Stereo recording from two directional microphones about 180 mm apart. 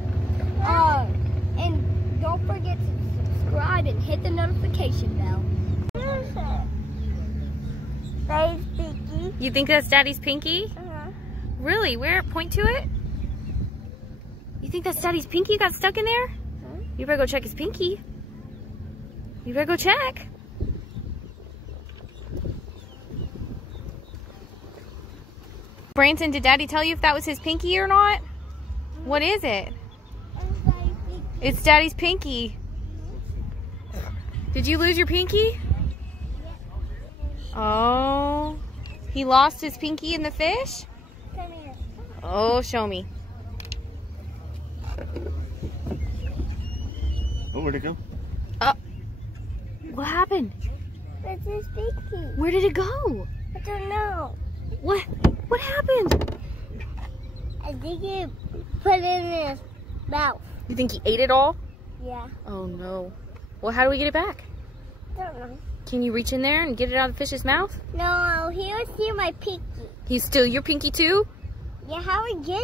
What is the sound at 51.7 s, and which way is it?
A child's voice, 50° left (ahead or behind).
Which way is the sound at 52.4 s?
5° left (ahead or behind).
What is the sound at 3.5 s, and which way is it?
A woman's voice, centre (ahead or behind).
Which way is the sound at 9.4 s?
10° right (ahead or behind).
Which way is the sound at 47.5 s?
55° right (ahead or behind).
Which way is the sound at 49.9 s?
10° left (ahead or behind).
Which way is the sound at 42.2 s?
5° left (ahead or behind).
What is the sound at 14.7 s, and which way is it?
Speech, centre (ahead or behind).